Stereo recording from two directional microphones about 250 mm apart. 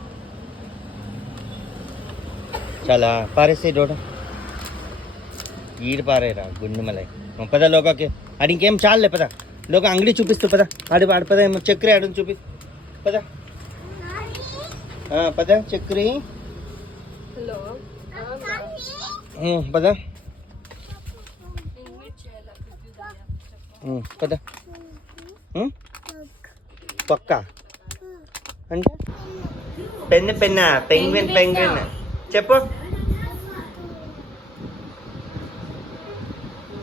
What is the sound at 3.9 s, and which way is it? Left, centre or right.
Vehicle, left.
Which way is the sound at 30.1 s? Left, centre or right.
Centre.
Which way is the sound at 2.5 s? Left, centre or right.
Centre.